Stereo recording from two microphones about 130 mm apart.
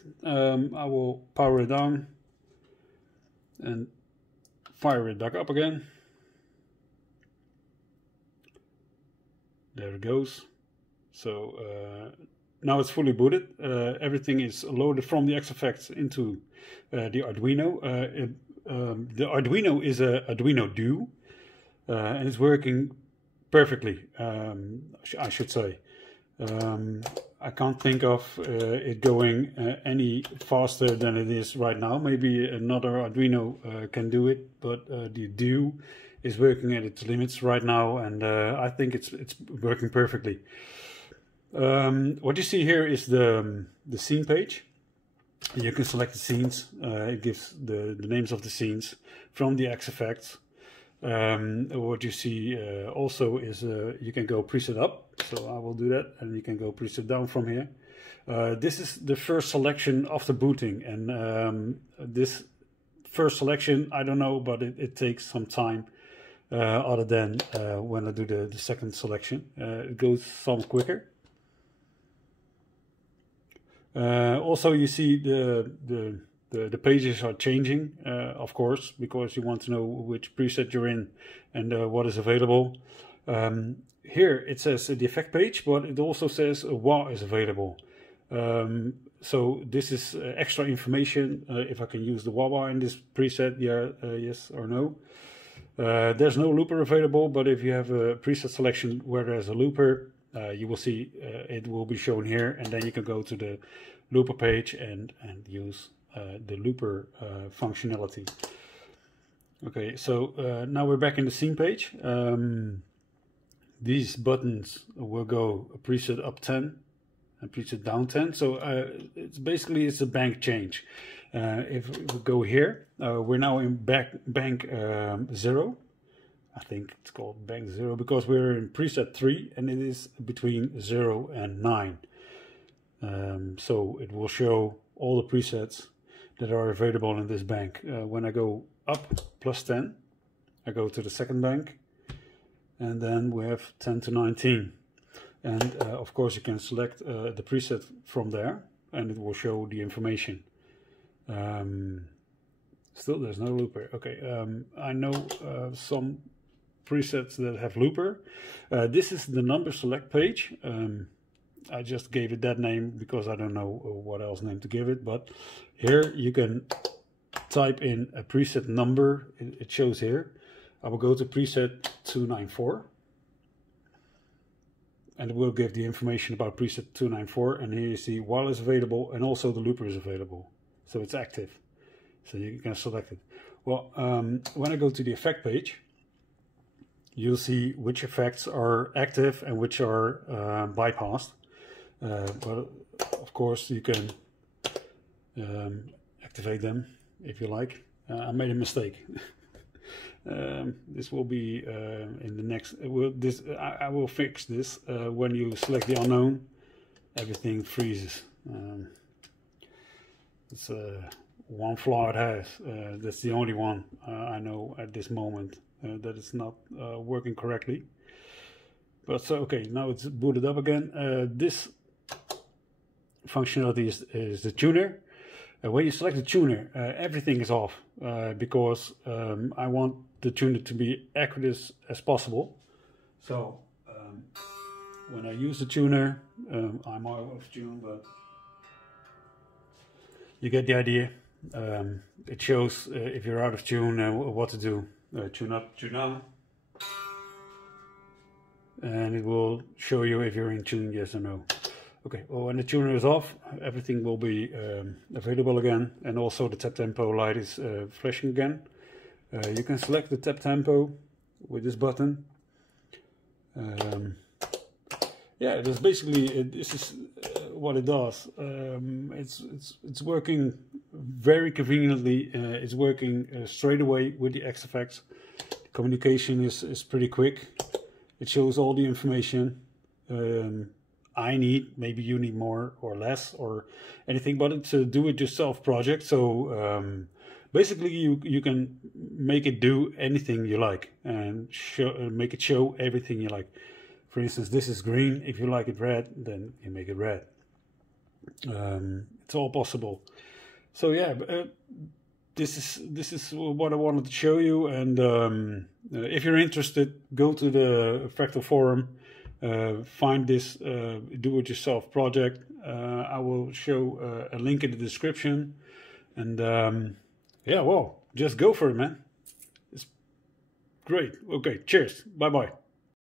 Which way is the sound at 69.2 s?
20° right (ahead or behind).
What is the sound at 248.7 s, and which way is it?
Speech, 15° left (ahead or behind).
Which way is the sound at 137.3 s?
15° left (ahead or behind).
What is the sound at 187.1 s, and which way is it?
Speech, 35° right (ahead or behind).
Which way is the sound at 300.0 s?
5° left (ahead or behind).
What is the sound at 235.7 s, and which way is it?
Speech, 20° right (ahead or behind).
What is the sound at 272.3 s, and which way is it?
Speech, 30° left (ahead or behind).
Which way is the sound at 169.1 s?
25° left (ahead or behind).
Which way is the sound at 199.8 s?
30° left (ahead or behind).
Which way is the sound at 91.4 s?
40° right (ahead or behind).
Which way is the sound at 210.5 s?
10° left (ahead or behind).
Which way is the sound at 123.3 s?
35° right (ahead or behind).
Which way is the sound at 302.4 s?
Centre (ahead or behind).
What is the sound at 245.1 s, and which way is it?
Speech, 5° right (ahead or behind).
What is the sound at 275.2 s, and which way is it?
Computer keyboard, 10° right (ahead or behind).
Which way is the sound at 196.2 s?
60° right (ahead or behind).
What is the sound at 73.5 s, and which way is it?
Speech, 25° right (ahead or behind).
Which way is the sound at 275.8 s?
25° right (ahead or behind).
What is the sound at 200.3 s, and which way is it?
Speech, 10° left (ahead or behind).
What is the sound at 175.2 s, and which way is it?
Speech, 30° right (ahead or behind).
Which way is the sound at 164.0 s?
35° right (ahead or behind).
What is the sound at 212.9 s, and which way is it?
Speech, 15° right (ahead or behind).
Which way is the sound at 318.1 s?
10° left (ahead or behind).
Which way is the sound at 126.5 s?
20° right (ahead or behind).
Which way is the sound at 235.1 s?
55° right (ahead or behind).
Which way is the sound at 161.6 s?
10° right (ahead or behind).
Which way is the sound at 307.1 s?
25° left (ahead or behind).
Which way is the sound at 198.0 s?
35° left (ahead or behind).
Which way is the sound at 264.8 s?
30° right (ahead or behind).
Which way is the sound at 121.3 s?
15° right (ahead or behind).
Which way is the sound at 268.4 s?
10° right (ahead or behind).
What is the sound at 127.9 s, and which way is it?
Speech, 40° right (ahead or behind).